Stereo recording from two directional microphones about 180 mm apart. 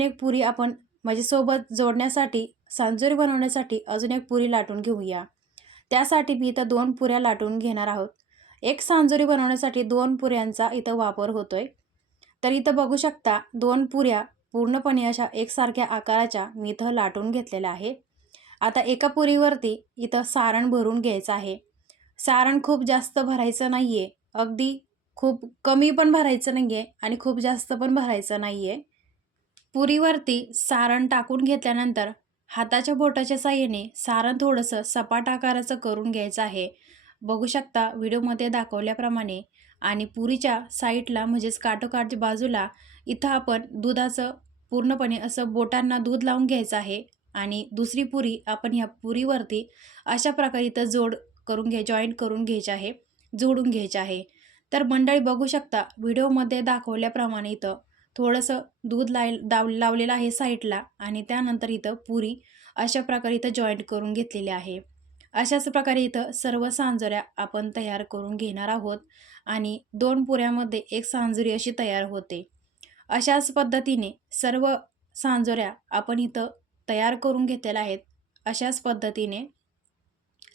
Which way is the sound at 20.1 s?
30° right (ahead or behind).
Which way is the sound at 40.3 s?
40° right (ahead or behind).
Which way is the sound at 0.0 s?
30° right (ahead or behind).